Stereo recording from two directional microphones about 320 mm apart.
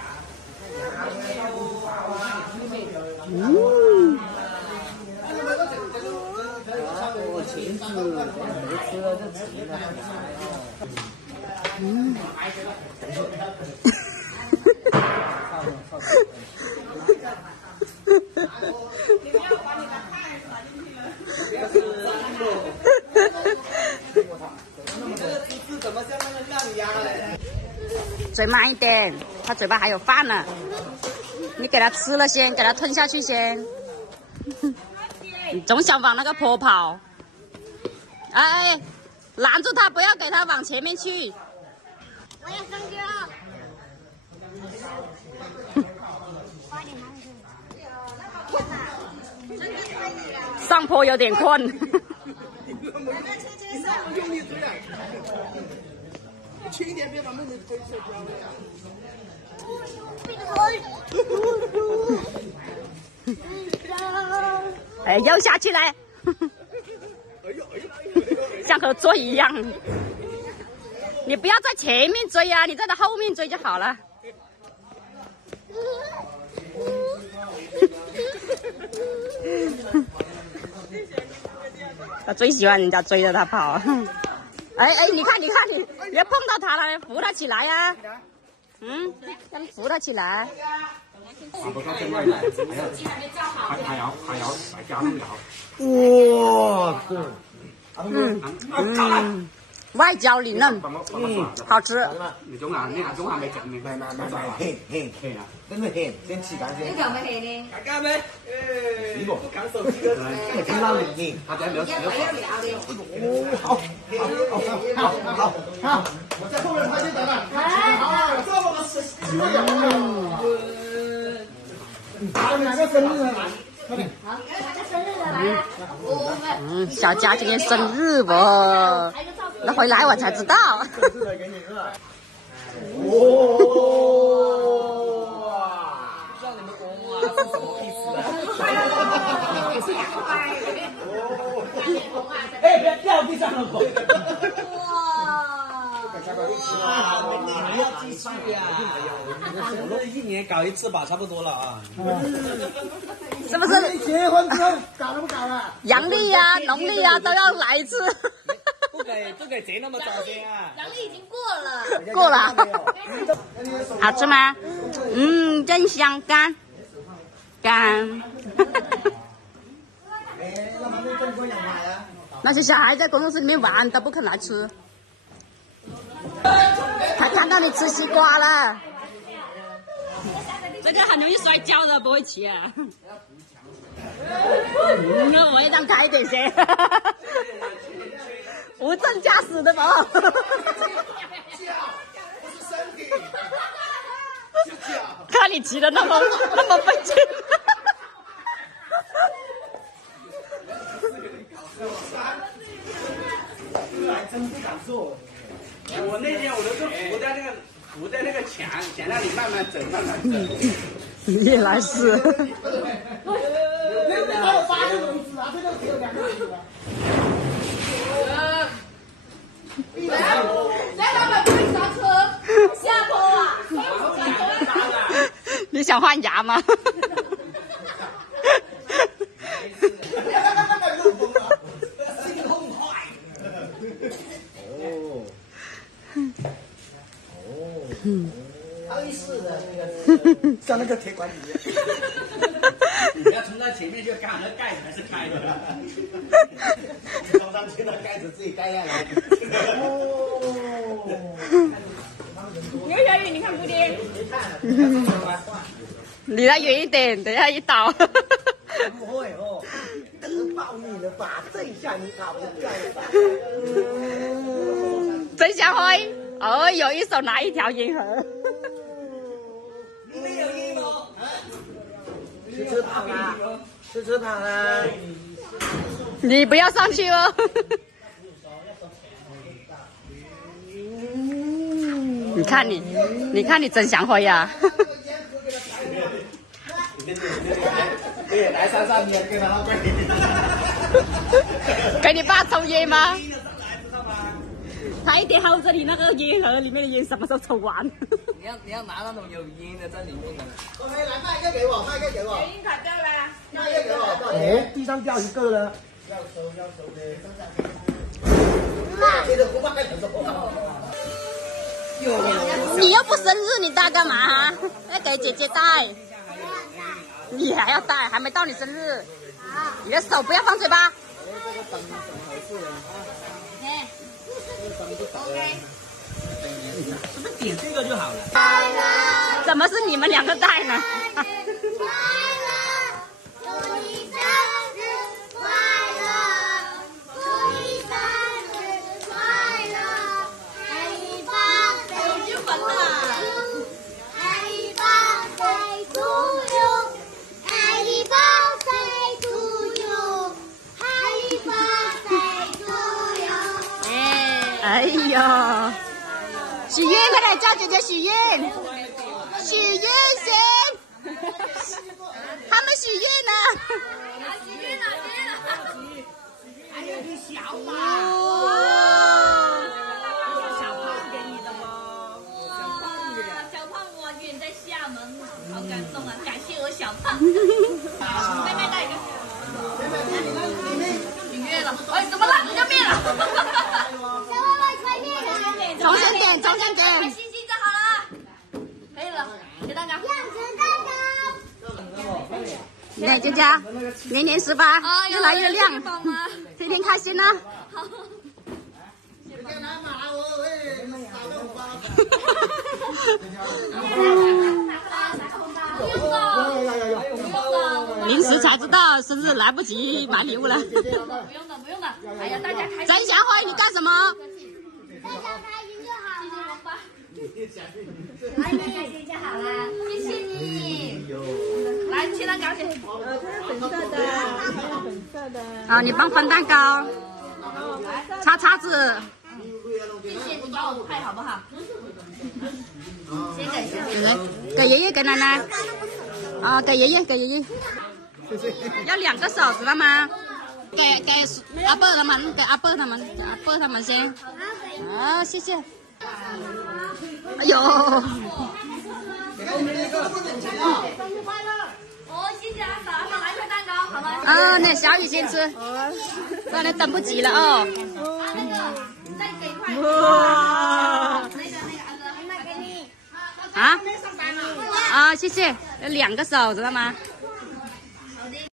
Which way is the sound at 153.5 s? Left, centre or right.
Centre.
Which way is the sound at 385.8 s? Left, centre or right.
Centre.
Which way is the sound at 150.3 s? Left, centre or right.
Right.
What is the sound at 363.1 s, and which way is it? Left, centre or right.
Speech, centre.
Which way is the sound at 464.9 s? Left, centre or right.
Centre.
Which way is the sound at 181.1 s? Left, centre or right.
Centre.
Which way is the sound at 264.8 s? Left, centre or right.
Centre.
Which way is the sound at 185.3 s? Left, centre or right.
Centre.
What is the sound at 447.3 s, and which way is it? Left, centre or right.
A woman's voice, centre.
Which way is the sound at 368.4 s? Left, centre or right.
Centre.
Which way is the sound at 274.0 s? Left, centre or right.
Centre.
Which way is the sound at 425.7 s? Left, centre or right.
Centre.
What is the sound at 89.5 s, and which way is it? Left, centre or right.
A woman's voice, centre.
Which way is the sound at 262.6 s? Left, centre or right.
Centre.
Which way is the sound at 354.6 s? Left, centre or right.
Centre.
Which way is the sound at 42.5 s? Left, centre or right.
Centre.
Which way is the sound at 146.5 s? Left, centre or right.
Right.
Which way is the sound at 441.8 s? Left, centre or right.
Centre.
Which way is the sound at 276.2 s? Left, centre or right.
Centre.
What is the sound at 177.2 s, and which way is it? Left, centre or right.
Speech, centre.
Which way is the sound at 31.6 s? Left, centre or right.
Centre.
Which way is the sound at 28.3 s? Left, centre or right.
Centre.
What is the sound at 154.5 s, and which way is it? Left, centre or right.
Speech, centre.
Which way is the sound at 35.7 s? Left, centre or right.
Centre.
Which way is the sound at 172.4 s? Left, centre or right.
Centre.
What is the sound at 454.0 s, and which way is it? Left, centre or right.
A woman's voice, centre.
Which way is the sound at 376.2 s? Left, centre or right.
Centre.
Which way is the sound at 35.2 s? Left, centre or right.
Right.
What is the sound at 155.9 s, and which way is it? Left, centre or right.
A woman's voice, centre.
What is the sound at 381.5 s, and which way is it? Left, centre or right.
Speech, centre.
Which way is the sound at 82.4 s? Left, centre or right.
Centre.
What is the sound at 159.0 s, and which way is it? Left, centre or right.
A woman's voice, right.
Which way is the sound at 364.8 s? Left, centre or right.
Right.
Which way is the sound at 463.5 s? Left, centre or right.
Centre.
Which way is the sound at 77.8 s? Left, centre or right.
Centre.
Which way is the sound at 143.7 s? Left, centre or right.
Centre.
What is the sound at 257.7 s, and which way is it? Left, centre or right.
Chuckle, centre.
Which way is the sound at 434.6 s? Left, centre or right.
Centre.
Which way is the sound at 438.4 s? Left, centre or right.
Centre.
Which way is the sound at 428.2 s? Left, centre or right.
Centre.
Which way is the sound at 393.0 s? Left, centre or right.
Centre.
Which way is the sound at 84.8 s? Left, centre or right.
Centre.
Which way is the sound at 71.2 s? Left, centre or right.
Centre.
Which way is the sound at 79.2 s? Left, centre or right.
Centre.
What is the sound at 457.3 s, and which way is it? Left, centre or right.
A woman's voice, centre.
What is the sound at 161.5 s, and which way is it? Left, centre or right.
Speech, centre.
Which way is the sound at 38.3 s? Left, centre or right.
Centre.